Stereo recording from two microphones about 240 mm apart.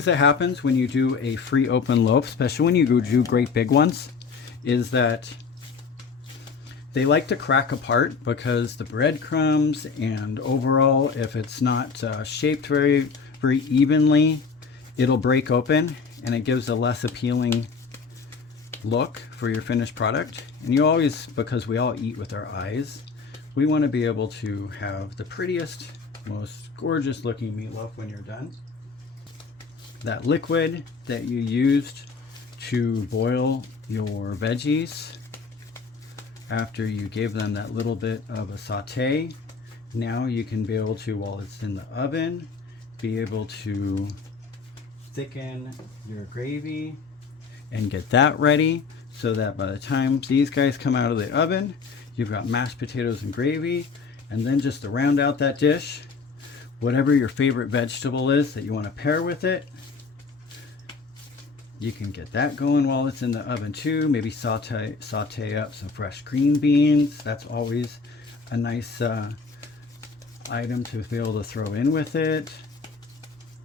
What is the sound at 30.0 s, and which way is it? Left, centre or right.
Speech, left.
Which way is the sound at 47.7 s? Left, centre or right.
Left.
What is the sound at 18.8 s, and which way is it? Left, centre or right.
Speech, left.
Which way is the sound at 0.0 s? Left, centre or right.
Left.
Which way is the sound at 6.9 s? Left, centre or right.
Left.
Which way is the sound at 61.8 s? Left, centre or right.
Left.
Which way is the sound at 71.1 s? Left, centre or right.
Left.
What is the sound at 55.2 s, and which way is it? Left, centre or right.
Speech, left.